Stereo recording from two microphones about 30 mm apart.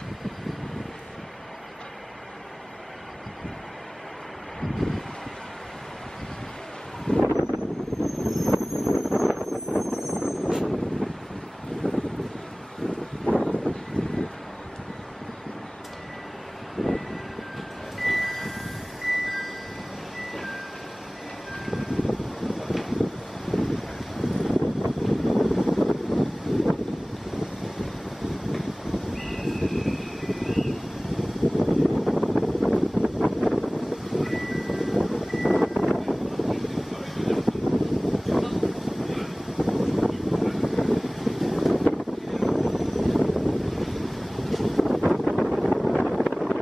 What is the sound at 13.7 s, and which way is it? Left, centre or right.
Vehicle, left.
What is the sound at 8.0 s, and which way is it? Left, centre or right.
Squeal, centre.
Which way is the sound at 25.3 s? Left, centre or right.
Centre.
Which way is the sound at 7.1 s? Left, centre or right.
Left.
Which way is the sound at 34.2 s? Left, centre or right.
Centre.